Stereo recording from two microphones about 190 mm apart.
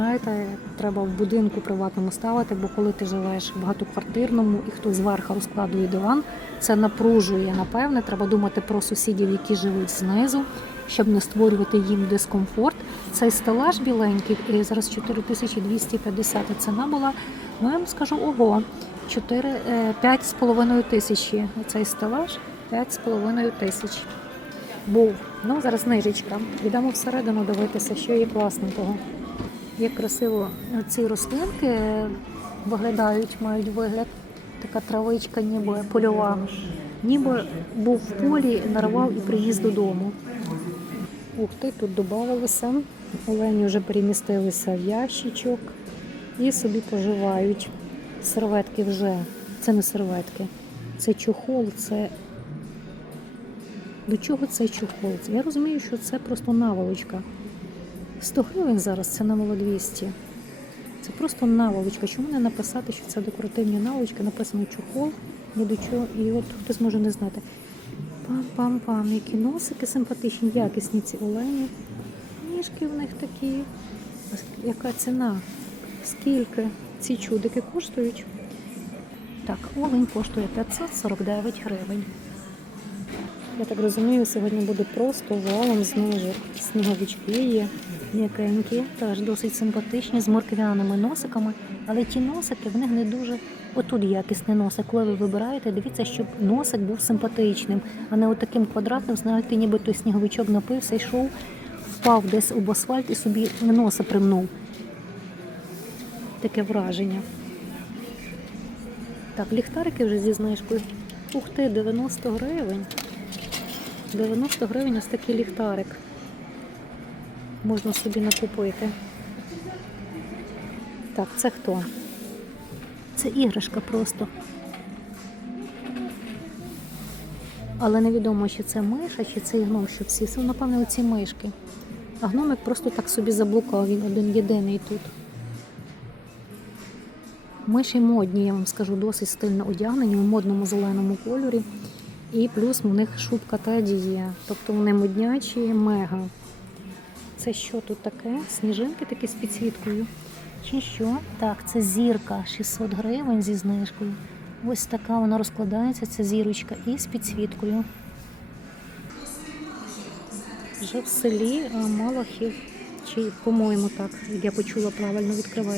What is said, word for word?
Знаєте, треба в будинку приватному ставити, бо коли ти живеш в багатоквартирному і хтось зверху розкладує диван, це напружує, напевне. Треба думати про сусідів, які живуть знизу, щоб не створювати їм дискомфорт. Цей стелаж біленький, і зараз чотири тисячі двісті п'ятдесят ціна була, ну я вам скажу, ого, п'ять з половиною тисячі. Цей стелаж п'ять з половиною тисяч був. Ну, зараз знижечка. Йдемо всередину дивитися, що є класненького. Як красиво ці рослинки виглядають, мають вигляд. Така травичка ніби польова. Ніби був в полі, нарвав і приніс додому. Ух ти, тут додавалося. Олені вже перемістилися в ящичок і собі поживають. Серветки вже. Це не серветки. Це чохол, це... До чого це чохол? Я розумію, що це просто наволочка. сто гривень зараз, це наволо двісті. Це просто наволочка. Чому не написати, що це декоративні наволочки? Написано чохол, ні до чого. І от хтось може не знати. Пам-пам-пам, які носики симпатичні, якісні ці олені. Ніжки в них такі. Яка ціна? Скільки ці чудики коштують? Так, олень коштує п'ятсот сорок дев'ять гривень. Я так розумію, сьогодні буде просто валом знижок. Сніговички є, м'якенькі, теж досить симпатичні, з морквяними носиками. Але ті носики, в них не дуже... Отут якісний носик, коли ви вибираєте, дивіться, щоб носик був симпатичним, а не отаким квадратним, знаєте, ніби той сніговичок напився, йшов, впав десь об асфальт і собі носа примнув. Таке враження. Так, ліхтарики вже зі знижкою. Ух ти, дев'яносто гривень. дев'яносто гривень ось такий ліхтарик. Можна собі накупити. Так, це хто? Це іграшка просто. Але невідомо, чи це миша, чи це гном, що всі. Це, напевно, оці мишки. А гномик просто так собі заблукав, він один-єдиний тут. Миші модні, я вам скажу, досить стильно одягнені у модному зеленому кольорі. І плюс у них шубка Теді є. Тобто вони моднячі, мега. Це що тут таке? Сніжинки такі з підсвіткою. Чи що? Так, це зірка, шістсот гривень зі знижкою. Ось така вона розкладається, ця зірочка, і з підсвіткою. Вже в селі Малахів, чи, по-моєму, так, як я почула правильно, відкриває.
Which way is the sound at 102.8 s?
10° left (ahead or behind).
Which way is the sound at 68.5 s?
15° left (ahead or behind).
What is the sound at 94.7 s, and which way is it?
A woman's voice, 5° left (ahead or behind).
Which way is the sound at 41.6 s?
15° left (ahead or behind).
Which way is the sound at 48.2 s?
15° left (ahead or behind).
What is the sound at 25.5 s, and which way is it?
Speech, 15° left (ahead or behind).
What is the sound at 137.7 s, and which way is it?
A woman's voice, 20° left (ahead or behind).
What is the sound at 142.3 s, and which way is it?
A woman's voice, 20° left (ahead or behind).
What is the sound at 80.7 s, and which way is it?
Speech, 10° left (ahead or behind).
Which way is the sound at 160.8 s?
5° left (ahead or behind).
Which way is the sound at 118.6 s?
5° left (ahead or behind).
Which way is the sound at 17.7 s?
15° left (ahead or behind).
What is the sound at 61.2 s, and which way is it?
Speech, 20° left (ahead or behind).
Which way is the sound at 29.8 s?
15° left (ahead or behind).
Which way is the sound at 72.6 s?
15° left (ahead or behind).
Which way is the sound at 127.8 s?
15° left (ahead or behind).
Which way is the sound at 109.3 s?
10° left (ahead or behind).